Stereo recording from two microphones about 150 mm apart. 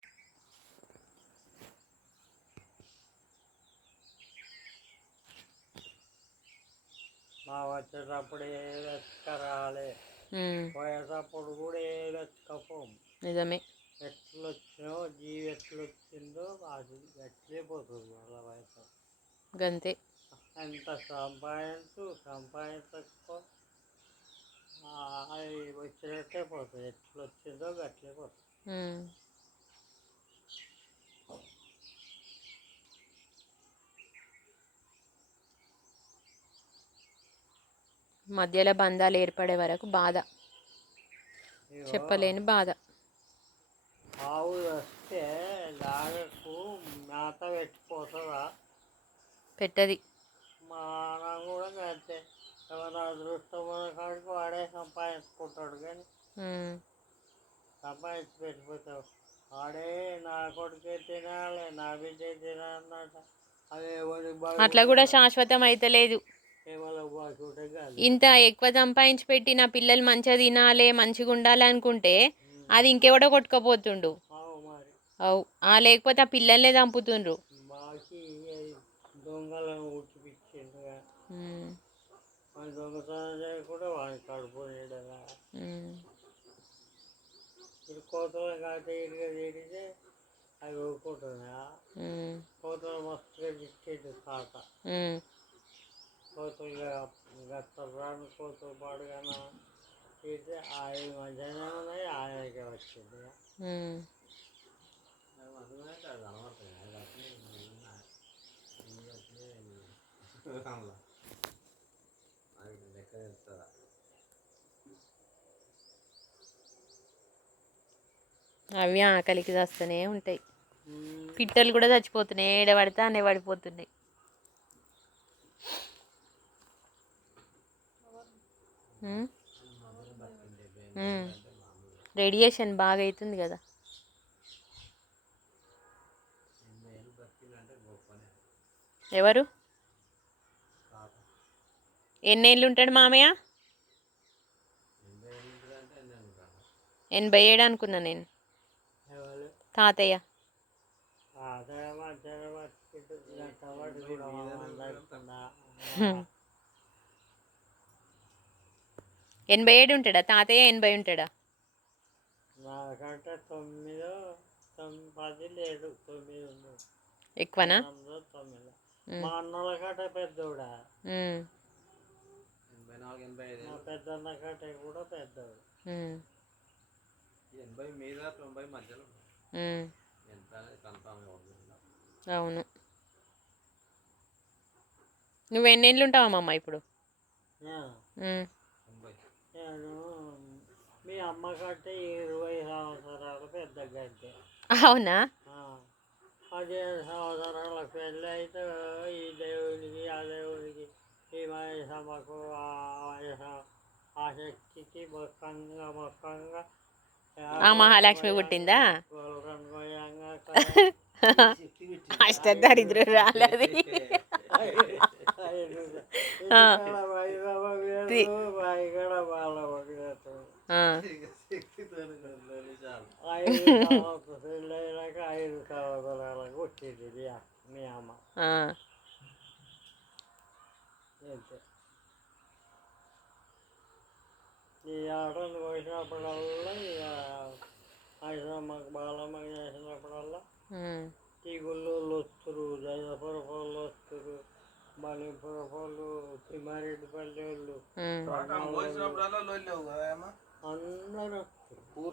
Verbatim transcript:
మా వచ్చేటప్పుడు వెతకరాలే పోయేటప్పుడు కూడా ఏ వెతకపోం. నిజమే, ఎట్లు వచ్చినో జీవి ఎట్లు వచ్చిందో అది ఎట్లే పోతుంది వాళ్ళ వయసు. గంతే, ఎంత సంపాదించు సంపాదించకపో అది వచ్చినట్టే పోతుంది. ఎట్లు వచ్చిందో గట్లే పోతుంది. మధ్యలో బంధాలు ఏర్పడే వరకు బాధ, చెప్పలేని బాధ. ఆవు వస్తే లాగకు మేత పెట్టిపోతుందా? పెట్టది. మన కూడా అంతే, ఎవరైనా అదృష్టం మన కాడికి వాడే సంపాదించుకుంటాడు. కానీ సంపాదించి పెట్టిపోతావు వాడే నా కొడుకే తినాలి నా బిడ్డే తినాలన్నట. అదే అట్లా కూడా శాశ్వతం అయితే లేదు. ఇంత ఎక్కువ సంపాదించి పెట్టి నా పిల్లలు మంచిగా తినాలి మంచిగా ఉండాలి అనుకుంటే అది ఇంకెవడో కొట్టుకపోతుండు. అవు లేకపోతే ఆ పిల్లల్నే చంపుతుండ్రు. కోతలు కాతే ఇటుగా తీరితే అవి ఊరుకుంటున్నా. కోతలు మస్తుగా చిక్కేది తాత. కోతలు గత్తలు రాను కోతలు పాడుగానా తీస్తే అవి మంచిగానే ఉన్నాయి. ఆయనకే వచ్చింది అవి ఆకలికి వస్తూనే ఉంటాయి. పిట్టలు కూడా చచ్చిపోతున్నాయి, ఏడ పడితే అనే పడిపోతున్నాయి. రేడియేషన్ బాగా అవుతుంది కదా. ఎవరు ఎన్నేళ్ళు ఉంటాడు మామయ్య? ఎనభై ఏడు అనుకున్నా నేను. తాతయ్య ఎనభై ఏడు ఉంటాడా? తాతయ్య ఎనభై ఉంటాడా? ఎక్కువనా? మా అన్నల కట్ట పెద్దోడా, పెద్దన్న కట్ట కూడా పెద్దోడు. ఎనభై మీద తొంభై మధ్యలో అవును. నువ్వు ఎన్నేళ్ళు ఉంటావమ్మా ఇప్పుడు? మీ అమ్మ కంటే ఇరవై సంవత్సరాలు పెద్ద గంటే. అవునా? పదిహేను సంవత్సరాల పెళ్ళి అయితే ఈ దేవునికి ఆ దేవునికి ఈ మహేశమ్మకు ఆ శక్తికి మొక్కంగా మొక్కంగా ఆ మహాలక్ష్మి పుట్టిందా? అష్టదరిద్రం రాలేదు. ఐదు సంవత్సరాలకు పుట్టింది మీ అమ్మ. ఈ ఆటలు పోసినప్పుడల్లా ఇక ఐదమ్మకి బాలమ్మకి చేసినప్పుడల్లా ఈ గుళ్ళోళ్ళు వస్తారు, జయపురపల్లి వస్తారు, బలిపురపల్లు, తిమ్మారెడ్డిపల్లి వాళ్ళు అందరూ వస్తారు.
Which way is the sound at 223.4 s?
65° left (ahead or behind).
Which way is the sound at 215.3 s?
15° left (ahead or behind).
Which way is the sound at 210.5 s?
60° left (ahead or behind).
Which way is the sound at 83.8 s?
35° left (ahead or behind).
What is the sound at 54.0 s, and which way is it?
Speech, 35° left (ahead or behind).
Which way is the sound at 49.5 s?
65° left (ahead or behind).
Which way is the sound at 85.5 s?
75° left (ahead or behind).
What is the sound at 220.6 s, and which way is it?
Speech, 70° left (ahead or behind).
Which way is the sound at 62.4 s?
15° left (ahead or behind).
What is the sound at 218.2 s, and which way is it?
A man's voice, 10° left (ahead or behind).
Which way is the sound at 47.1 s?
45° left (ahead or behind).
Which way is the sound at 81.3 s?
75° left (ahead or behind).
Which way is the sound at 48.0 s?
35° left (ahead or behind).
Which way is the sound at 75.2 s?
70° left (ahead or behind).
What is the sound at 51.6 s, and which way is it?
Speech, 40° left (ahead or behind).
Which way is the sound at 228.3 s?
75° left (ahead or behind).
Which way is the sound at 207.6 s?
65° left (ahead or behind).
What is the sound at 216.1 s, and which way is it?
A woman's voice, 55° left (ahead or behind).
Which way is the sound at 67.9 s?
70° left (ahead or behind).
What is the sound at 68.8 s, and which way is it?
A woman's voice, 70° left (ahead or behind).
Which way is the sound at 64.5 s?
65° left (ahead or behind).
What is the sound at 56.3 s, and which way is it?
Speech, 70° left (ahead or behind).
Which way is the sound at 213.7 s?
10° left (ahead or behind).